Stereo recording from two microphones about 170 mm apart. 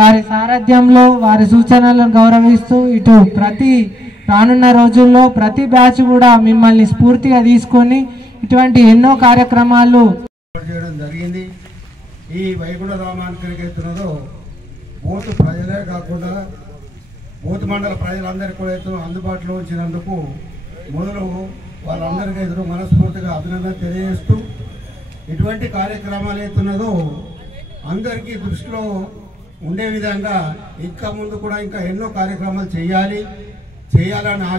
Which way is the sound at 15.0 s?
55° right (ahead or behind).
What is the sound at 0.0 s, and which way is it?
Speech, 25° right (ahead or behind).